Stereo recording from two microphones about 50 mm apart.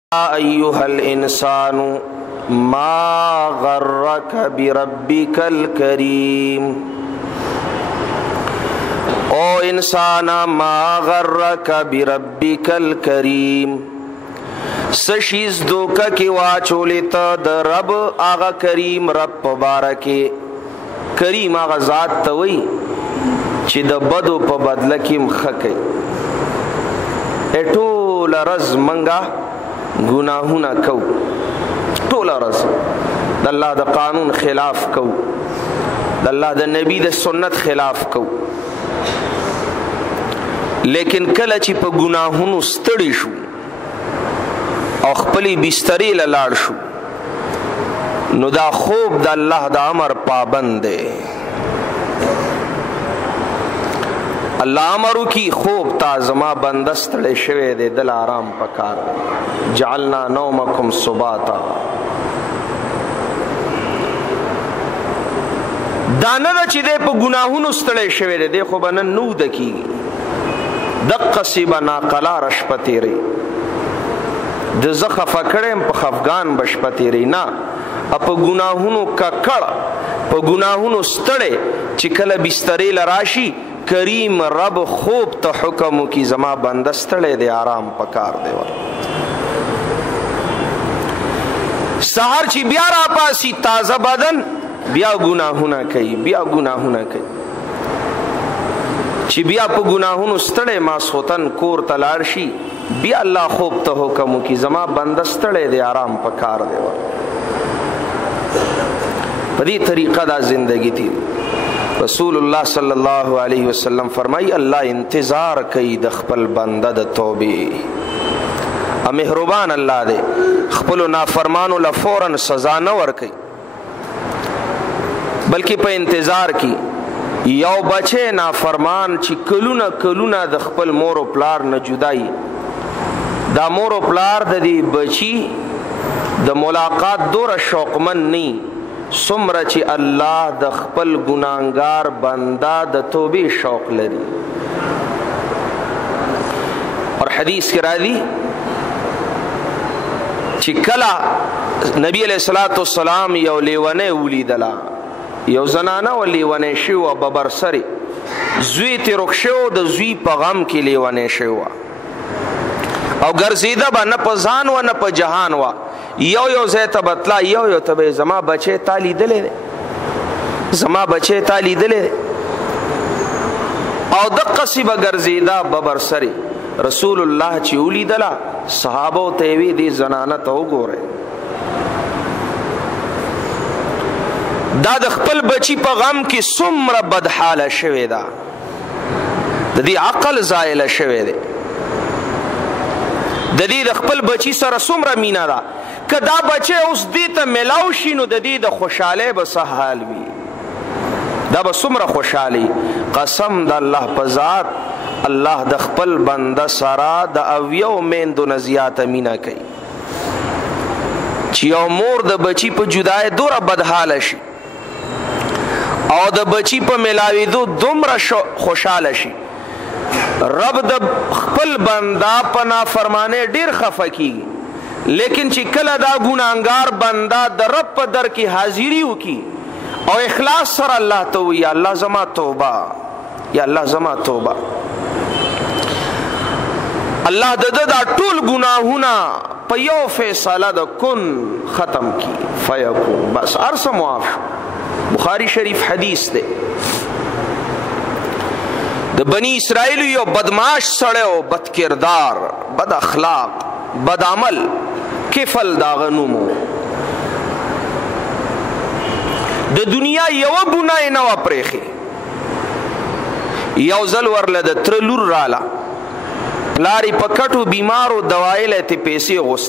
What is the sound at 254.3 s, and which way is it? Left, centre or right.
A man's voice, left.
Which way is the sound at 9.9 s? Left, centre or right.
Centre.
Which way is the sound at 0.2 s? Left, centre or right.
Left.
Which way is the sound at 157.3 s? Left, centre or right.
Left.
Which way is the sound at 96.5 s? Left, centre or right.
Left.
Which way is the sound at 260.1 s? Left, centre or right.
Left.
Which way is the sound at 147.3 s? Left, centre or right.
Left.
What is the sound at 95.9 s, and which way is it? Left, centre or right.
A man's voice, centre.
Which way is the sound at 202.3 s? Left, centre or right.
Left.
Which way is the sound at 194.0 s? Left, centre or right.
Left.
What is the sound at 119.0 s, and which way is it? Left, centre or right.
A man's voice, left.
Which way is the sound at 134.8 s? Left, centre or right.
Left.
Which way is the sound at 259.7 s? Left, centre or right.
Left.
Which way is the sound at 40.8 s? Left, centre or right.
Centre.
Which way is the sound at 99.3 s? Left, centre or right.
Left.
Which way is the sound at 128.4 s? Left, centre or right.
Left.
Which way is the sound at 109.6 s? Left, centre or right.
Left.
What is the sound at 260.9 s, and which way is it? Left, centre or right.
A man's voice, centre.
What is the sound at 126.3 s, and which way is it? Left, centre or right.
A man's voice, centre.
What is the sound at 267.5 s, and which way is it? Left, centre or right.
A man's voice, left.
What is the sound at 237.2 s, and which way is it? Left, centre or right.
A man's voice, centre.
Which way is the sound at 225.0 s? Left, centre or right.
Left.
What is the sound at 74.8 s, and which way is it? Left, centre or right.
A man's voice, left.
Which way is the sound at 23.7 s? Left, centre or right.
Left.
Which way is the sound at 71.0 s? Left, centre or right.
Left.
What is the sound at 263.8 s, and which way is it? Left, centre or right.
A man's voice, centre.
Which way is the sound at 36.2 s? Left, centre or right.
Left.